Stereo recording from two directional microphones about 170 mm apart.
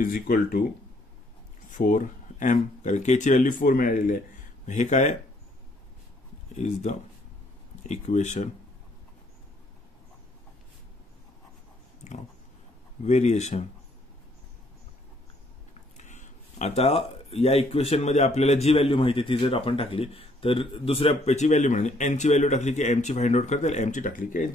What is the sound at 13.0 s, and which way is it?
Speech, 40° left (ahead or behind).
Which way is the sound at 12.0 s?
45° left (ahead or behind).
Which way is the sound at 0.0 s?
55° left (ahead or behind).